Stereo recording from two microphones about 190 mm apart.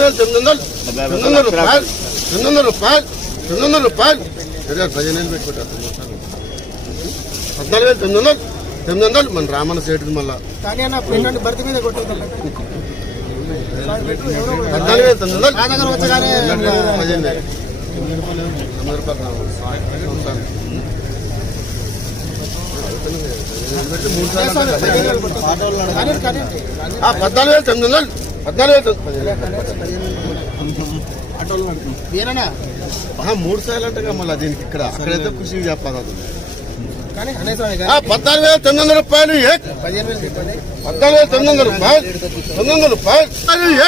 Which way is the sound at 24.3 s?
20° left (ahead or behind).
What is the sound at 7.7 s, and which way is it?
A man's voice, 10° left (ahead or behind).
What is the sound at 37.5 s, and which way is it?
A man's voice, centre (ahead or behind).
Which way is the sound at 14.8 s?
5° left (ahead or behind).